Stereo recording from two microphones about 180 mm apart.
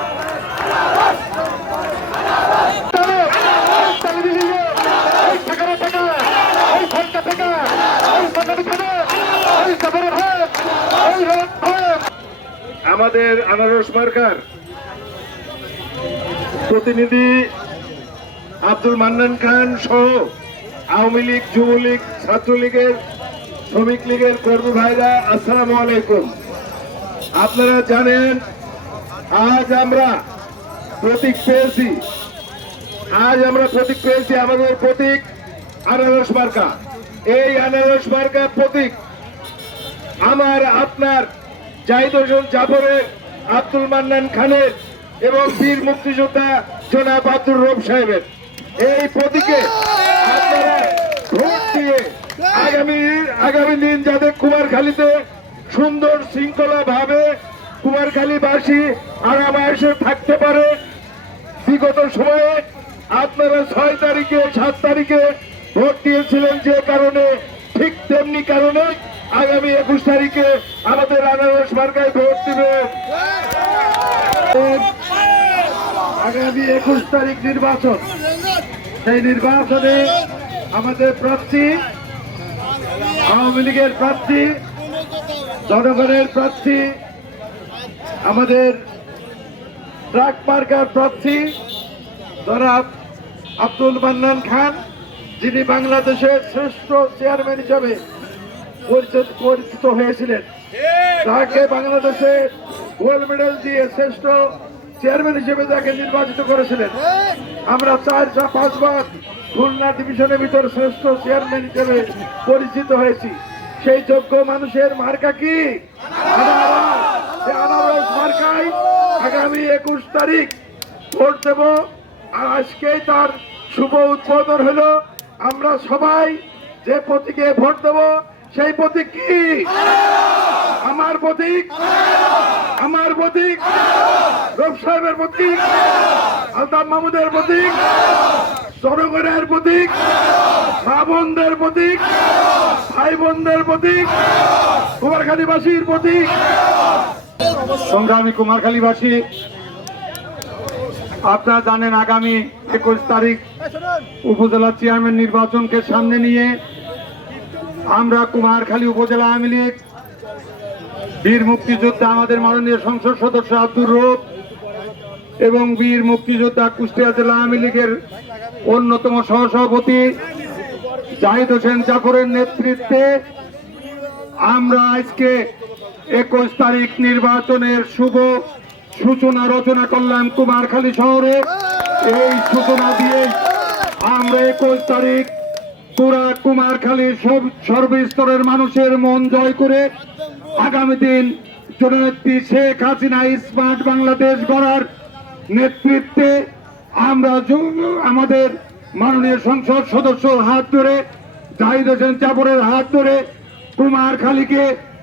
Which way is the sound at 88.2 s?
45° right (ahead or behind).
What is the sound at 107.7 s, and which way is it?
A man's voice, 40° right (ahead or behind).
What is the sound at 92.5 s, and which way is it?
A man's voice, 40° right (ahead or behind).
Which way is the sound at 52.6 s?
50° right (ahead or behind).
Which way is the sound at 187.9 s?
35° right (ahead or behind).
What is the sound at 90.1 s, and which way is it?
A man's voice, 50° right (ahead or behind).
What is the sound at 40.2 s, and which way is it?
A man's voice, 50° right (ahead or behind).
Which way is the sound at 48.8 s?
60° right (ahead or behind).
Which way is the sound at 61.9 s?
55° right (ahead or behind).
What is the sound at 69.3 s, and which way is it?
A man's voice, 55° right (ahead or behind).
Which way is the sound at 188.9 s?
55° right (ahead or behind).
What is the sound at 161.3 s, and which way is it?
A man's voice, 40° right (ahead or behind).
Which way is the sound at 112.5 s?
35° right (ahead or behind).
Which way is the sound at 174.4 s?
40° right (ahead or behind).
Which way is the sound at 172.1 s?
55° right (ahead or behind).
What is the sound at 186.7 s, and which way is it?
A man's voice, 45° right (ahead or behind).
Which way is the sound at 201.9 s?
55° right (ahead or behind).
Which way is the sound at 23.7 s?
75° right (ahead or behind).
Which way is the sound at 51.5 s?
30° right (ahead or behind).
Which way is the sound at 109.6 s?
40° right (ahead or behind).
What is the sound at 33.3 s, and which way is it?
Speech, 50° right (ahead or behind).